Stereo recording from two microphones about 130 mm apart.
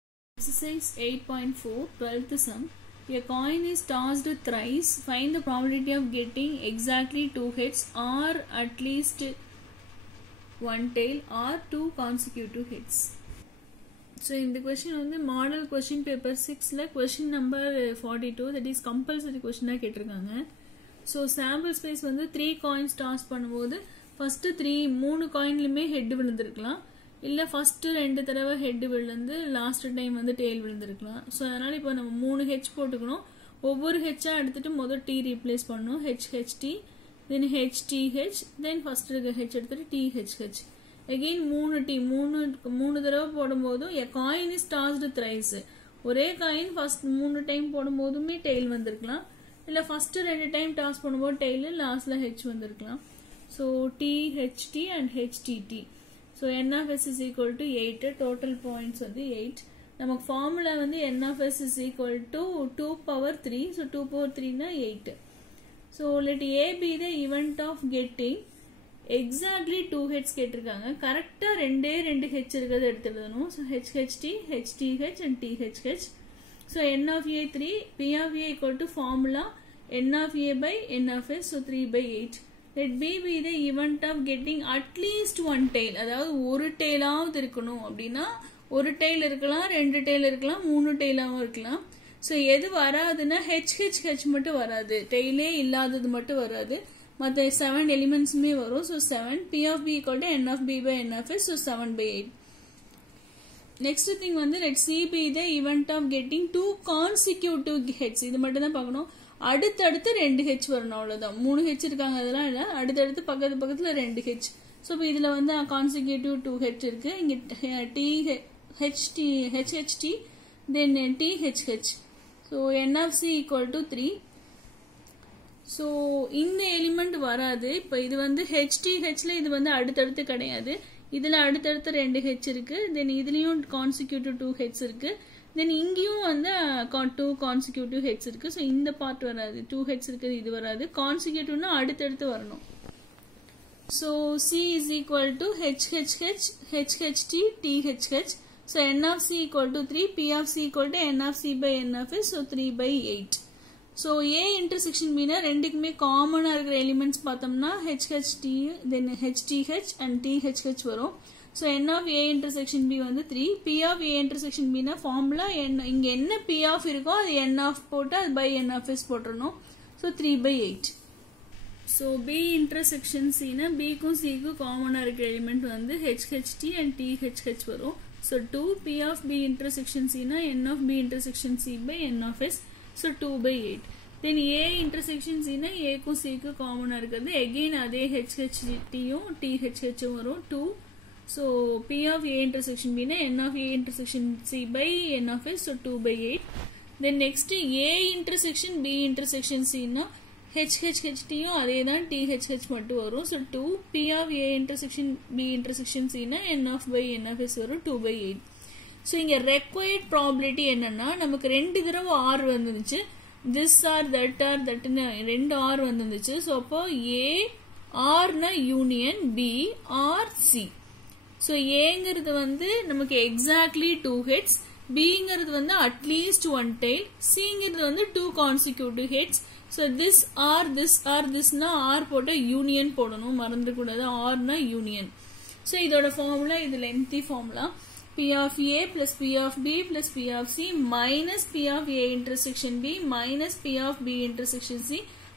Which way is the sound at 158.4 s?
30° left (ahead or behind).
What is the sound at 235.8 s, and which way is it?
A woman's voice, 35° left (ahead or behind).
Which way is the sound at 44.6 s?
45° left (ahead or behind).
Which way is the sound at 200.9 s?
90° left.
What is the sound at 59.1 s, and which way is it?
Speech, 45° left (ahead or behind).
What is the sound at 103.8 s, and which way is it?
A woman's voice, 40° left (ahead or behind).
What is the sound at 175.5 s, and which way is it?
A woman's voice, 65° left (ahead or behind).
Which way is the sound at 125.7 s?
40° left (ahead or behind).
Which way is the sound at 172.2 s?
75° left (ahead or behind).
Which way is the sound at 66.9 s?
40° left (ahead or behind).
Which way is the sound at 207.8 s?
65° left (ahead or behind).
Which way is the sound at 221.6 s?
40° left (ahead or behind).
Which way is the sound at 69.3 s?
50° left (ahead or behind).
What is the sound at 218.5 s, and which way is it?
Speech, 40° left (ahead or behind).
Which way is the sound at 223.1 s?
45° left (ahead or behind).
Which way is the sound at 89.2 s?
35° left (ahead or behind).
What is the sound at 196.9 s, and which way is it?
A woman's voice, 60° left (ahead or behind).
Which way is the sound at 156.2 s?
35° left (ahead or behind).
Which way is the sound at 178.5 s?
75° left (ahead or behind).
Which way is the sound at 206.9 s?
65° left (ahead or behind).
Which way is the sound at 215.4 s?
60° left (ahead or behind).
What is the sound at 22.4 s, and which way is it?
A woman's voice, 50° left (ahead or behind).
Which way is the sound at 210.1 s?
70° left (ahead or behind).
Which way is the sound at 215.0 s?
45° left (ahead or behind).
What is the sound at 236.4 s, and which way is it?
A woman's voice, 50° left (ahead or behind).